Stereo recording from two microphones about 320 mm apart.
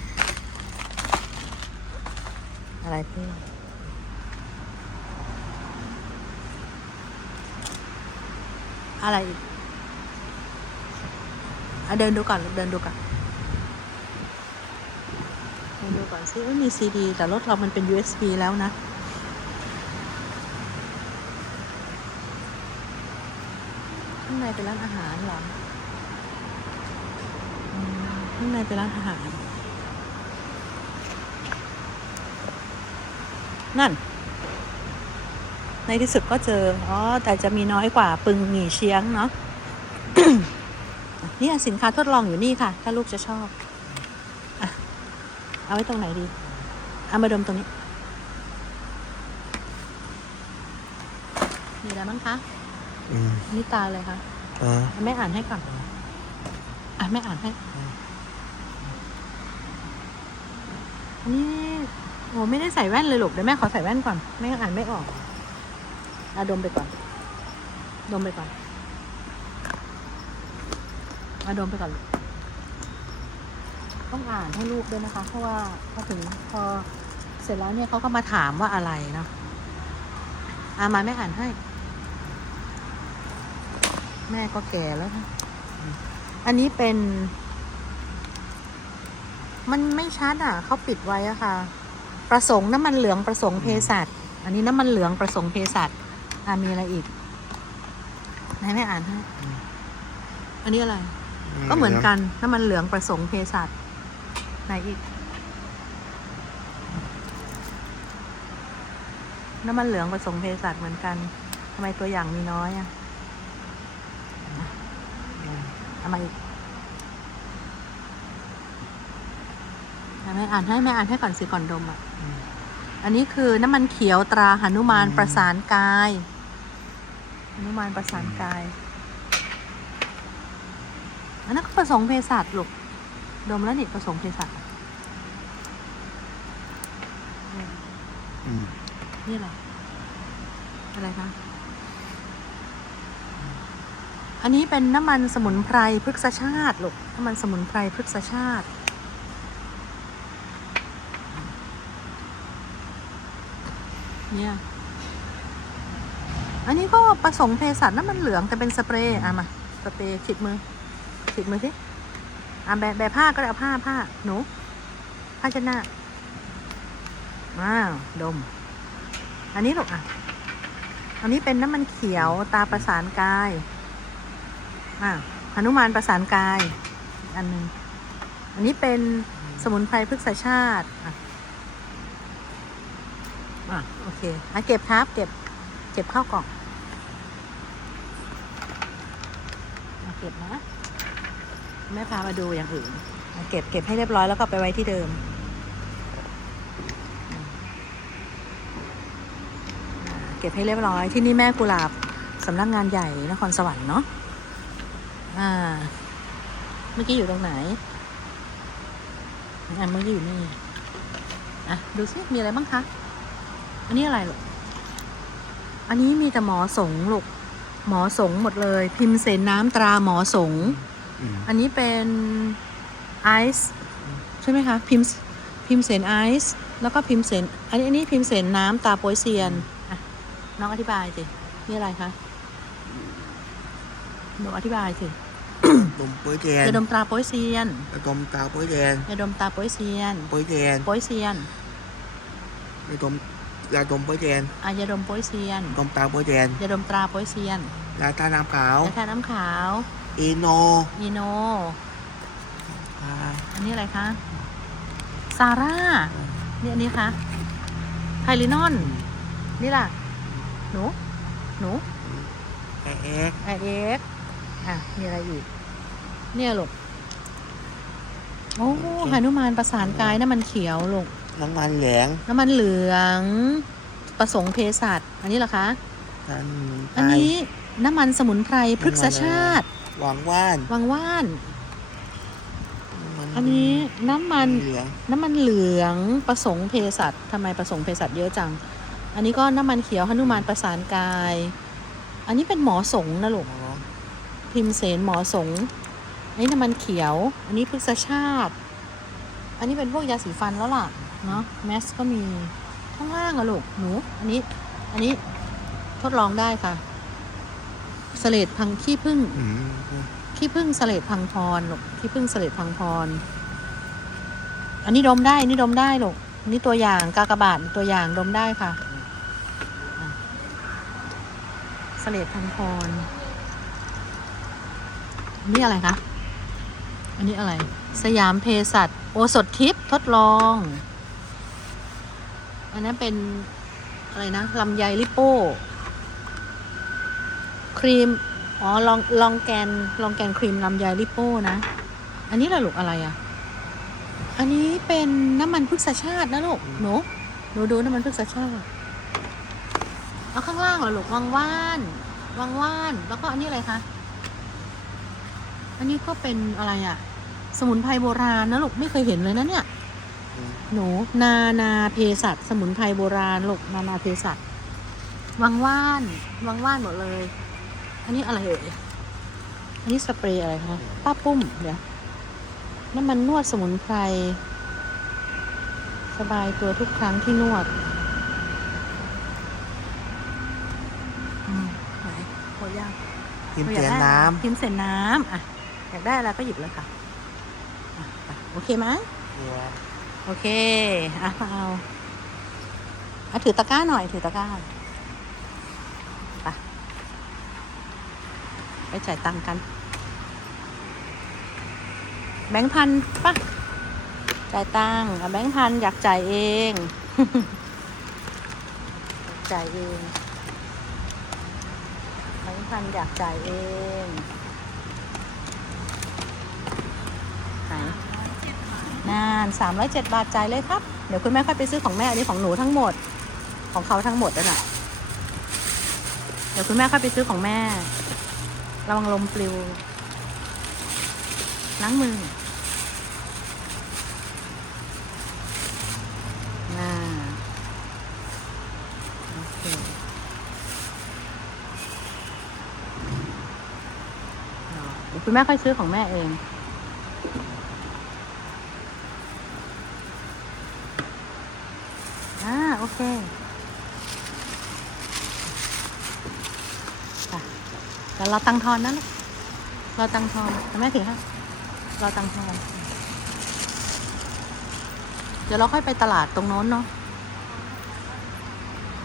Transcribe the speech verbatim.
อะไรพี่อะไรอีกอ่ะเดินดูก่อนเดินดูก่อนเดินดูก่อนซิว่ามีซีดีแต่รถเรามันเป็น ยู เอส บี แล้วนะข้างในเป็นร้านอาหารหรอข้างในเป็นร้านอาหารนั่นในที่สุดก็เจออ๋อแต่จะมีน้อยกว่าปึงหมี่เชียงเนาะ นี่สินค้าทดลองอยู่นี่ค่ะถ้าลูกจะชอบอ่ะเอาไว้ตรงไหนดีเอามาดมตรงนี้มีอะไรบ้างคะนี่ตาเลยค่ะแม่อ่านให้ก่อนอ่ะแม่อ่านให้อันนี้โอ้ไม่ได้ใส่แว่นเลยลูกเดี๋ยวแม่ขอใส่แว่นก่อนแม่อ่านไม่ออกอะดมไปก่อนดมไปก่อนอะดมไปก่อนต้องอ่านให้ลูกด้วยนะคะเพราะว่าพอถึงพอเสร็จแล้วเนี่ยเขาก็มาถามว่าอะไรเนาะอ่ะมาแม่อ่านให้แม่ก็แก่แล้วนะอันนี้เป็นมันไม่ชัดอ่ะเขาปิดไว้อะค่ะประสงค์น้ำมันเหลืองประสงค์เภสัชอันนี้น้ำมันเหลืองประสงค์เภสัชอ่ะมีอะไรอีกให้แม่อ่านให้อันนี้อะไรก็เหมือนกันน้ำมันเหลืองประสงค์เภสัชไหนอีกน้ำมันเหลืองประสงค์เภสัชเหมือนกันทำไมตัวอย่างมีน้อยอ่ะทำไมอีกแม่อ่านให้แม่อ่านให้ก่อนสิก่อนดมอ่ะอันนี้คือน้ำมันเขียวตราหนุมานประสานกายหนุมานประสานกายอันนั้นก็ประสงค์เภสัชลูกดมแล้วนี่ประสงค์เภสัชนี่อะไรอะไรคะอันนี้เป็นน้ำมันสมุนไพรพฤกษชาติลูกน้ำมันสมุนไพรพฤกษชาติเนี่ยอันนี้ก็ประสงค์เภสัชน้ำมันเหลืองแต่เป็นสเปรย์อ่ะมาสเปรย์ฉีดมือฉีดมือสิอ่ะแบบแบบผ้าก็ได้เอาผ้าผ้าหนูผ้าเช็ดหน้าว้าวดมอันนี้ลูกอ่ะอันนี้เป็นน้ำมันเขียวตาประสานกายอ่ะหนุมานประสานกายอันนึงอันนี้เป็นสมุนไพรพฤกษชาติอ่ะอ่ะโอเคอ่ะเก็บครับเก็บเก็บเข้ากล่องมาเก็บนะแม่พามาดูอย่างอื่นมาเก็บเก็บให้เรียบร้อยแล้วก็ไปไว้ที่เดิมเก็บให้เรียบร้อยที่นี่แม่กุหลาบสำนักงานใหญ่นครสวรรค์เนาะอ่าเมื่อกี้อยู่ตรงไหนอ่ะเมื่อกี้อยู่นี่อ่ะดูซิมีอะไรบ้างคะอันนี้อะไรลูกอันนี้มีแต่หมอสงลูกหมอสงหมดเลยพิมพ์เสนน้ำตราหมอสงอันนี้เป็นไอซ์ใช่ไหมคะพิมพ์พิมพ์เสนไอซ์แล้วก็พิมพ์เสนอันนี้อันนี้พิมพ์เสนน้ำตาโป๊ยเซียนอ่ะน้องอธิบายสินี่อะไรคะหนูอธิบายสิดมโป๊ยเซียนจะดมตราโป๊ยเซียนจะดมตราโป๊ยเซียนจะดมตราโป๊ยเซียนโป๊ยเซียนโป๊ยเซียน ยาดมยาดมโป๊ยเซียนอ่ะยาดมโป๊ยเซียนดมตราโป๊ยเซียนยาดมตราโป๊ยเซียนยาทาน้ำขาวยาทาน้ำขาวอีโนอีโนอันนี้อะไรคะซาร่านี่อันนี้คะไทลินอนนี่ล่ะหนูหนูไอเอ็กไอเอ็กอ่ะมีอะไรอีกเนี่ยลูกโอ้หนุมานประสานกายน้ำมันเขียวลูกน้ำมันเหลืองน้ำมันเหลืองประสงค์เภสัชอันนี้เหรอคะอันนี้น้ำมันสมุนไพรพฤกษชาติวังว่านวังว่านอันนี้น้ำมันน้ำมันเหลืองประสงค์เภสัชทำไมประสงค์เภสัชเยอะจังอันนี้ก็น้ำมันเขียวหนุมานประสานกายอันนี้เป็นหมอสงนะลูกพิมเสนหมอสงอันนี้น้ำมันเขียวอันนี้พฤกษชาติอันนี้เป็นพวกยาสีฟันแล้วล่ะเนาะแมสก็มีข้างล่างอะลูกหนูอันนี้อันนี้ทดลองได้ค่ะเสลดพังขี้ผึ้งขี้ผึ้งเสลดพังพรลูกขี้ผึ้งเสลดพังพรอันนี้ดมได้อันนี้ดมได้ลูกอันนี้ตัวอย่างกากบาทตัวอย่างดมได้ค่ะเสลดพังพรนี่อะไรคะอันนี้อะไรสยามเภสัชโอสถทิพย์ทดลองอันนั้นเป็นอะไรนะลำไยลิโป้ครีมอ๋อลองลองแกนลองแกนครีมลำไยลิโป้นะอันนี้ละลูกอะไรอ่ะอันนี้เป็นน้ำมันพฤกษชาตินะลูกหนูหนูดูน้ำมันพฤกษชาติเอาข้างล่างเหรอลูกวังว่านวังว่านแล้วก็อันนี้อะไรคะอันนี้ก็เป็นอะไรอ่ะสมุนไพรโบราณนะลูกไม่เคยเห็นเลยนะเนี่ยหนูนานาเภสัชสมุนไพรโบราณลูกนานาเภสัชวังว่านวังว่านหมดเลยอันนี้อะไรเอ่ยอันนี้สเปรย์อะไรคะป้าปุ้มเดี๋ยวน้ำมันนวดสมุนไพรสบายตัวทุกครั้งที่นวดอืมไหนโคย่างพิมพ์เสนน้ำพิมพ์เสนน้ำอ่ะอยากได้อะไรก็หยิบเลยค่ะโอเคไหมโอเคอ่ะมาเอาอ่ะถือตะกร้าหน่อยถือตะกร้าไปไปจ่ายตังค์กันแบงค์พันป่ะจ่ายตังค์อ่ะแบงค์พันอยากจ่ายเองจ่ายเองแบงค์พันอยากจ่ายเองไหนนานสามร้อยเจ็ดบาทจ่ายเลยครับเดี๋ยวคุณแม่ค่อยไปซื้อของแม่อันนี้ของหนูทั้งหมดของเขาทั้งหมดแล้วน่ะเดี๋ยวคุณแม่ค่อยไปซื้อของแม่ระวังลมปลิวล้างมือน่าโอเคเดี๋ยวคุณแม่ค่อยซื้อของแม่เองอ่าโอเคแต่เราตังทอนนะลูกเราตังทอนแม่ถือให้เราตังทอนเดี๋ยวเราค่อยไปตลาดตรงโน้นเนาะ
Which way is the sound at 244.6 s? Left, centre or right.
Centre.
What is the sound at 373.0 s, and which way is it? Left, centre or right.
Speech, centre.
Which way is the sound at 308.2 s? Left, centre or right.
Centre.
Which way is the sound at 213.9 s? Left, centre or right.
Centre.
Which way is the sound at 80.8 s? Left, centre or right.
Centre.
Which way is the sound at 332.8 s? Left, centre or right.
Centre.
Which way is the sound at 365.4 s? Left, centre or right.
Centre.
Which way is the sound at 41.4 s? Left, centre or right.
Centre.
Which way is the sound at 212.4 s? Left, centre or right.
Centre.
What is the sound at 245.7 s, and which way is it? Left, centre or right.
Speech, left.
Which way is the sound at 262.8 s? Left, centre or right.
Left.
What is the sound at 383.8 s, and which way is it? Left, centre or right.
Speech, left.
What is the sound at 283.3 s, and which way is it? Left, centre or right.
A woman's voice, centre.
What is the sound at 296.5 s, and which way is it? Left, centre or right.
A woman's voice, centre.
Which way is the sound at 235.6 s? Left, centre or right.
Centre.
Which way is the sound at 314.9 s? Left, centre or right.
Centre.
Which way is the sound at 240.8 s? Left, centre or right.
Centre.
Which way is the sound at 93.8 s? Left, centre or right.
Centre.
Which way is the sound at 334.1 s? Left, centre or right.
Centre.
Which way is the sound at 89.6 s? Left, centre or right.
Centre.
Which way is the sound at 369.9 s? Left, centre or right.
Centre.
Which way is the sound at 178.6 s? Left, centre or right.
Centre.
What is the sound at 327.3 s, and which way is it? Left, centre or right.
Speech, centre.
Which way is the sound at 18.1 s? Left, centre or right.
Centre.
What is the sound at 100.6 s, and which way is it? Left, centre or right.
A woman's voice, centre.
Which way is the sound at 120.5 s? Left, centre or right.
Centre.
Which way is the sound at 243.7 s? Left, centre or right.
Left.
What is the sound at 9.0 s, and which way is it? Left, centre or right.
Speech, centre.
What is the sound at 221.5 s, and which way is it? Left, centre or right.
Speech, centre.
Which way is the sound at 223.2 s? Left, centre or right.
Centre.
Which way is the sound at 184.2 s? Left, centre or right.
Centre.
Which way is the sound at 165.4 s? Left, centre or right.
Centre.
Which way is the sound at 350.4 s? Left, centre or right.
Centre.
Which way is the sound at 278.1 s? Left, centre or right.
Centre.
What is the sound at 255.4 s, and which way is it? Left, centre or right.
Speech, centre.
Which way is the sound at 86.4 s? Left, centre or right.
Centre.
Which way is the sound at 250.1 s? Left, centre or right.
Left.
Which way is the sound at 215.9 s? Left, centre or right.
Centre.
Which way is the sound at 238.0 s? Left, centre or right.
Left.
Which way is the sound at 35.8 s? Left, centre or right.
Centre.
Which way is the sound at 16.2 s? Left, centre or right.
Centre.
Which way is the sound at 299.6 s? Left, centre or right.
Centre.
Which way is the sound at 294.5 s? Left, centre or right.
Centre.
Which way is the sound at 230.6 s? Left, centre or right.
Centre.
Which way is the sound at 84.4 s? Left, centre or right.
Centre.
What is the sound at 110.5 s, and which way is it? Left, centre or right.
Speech, centre.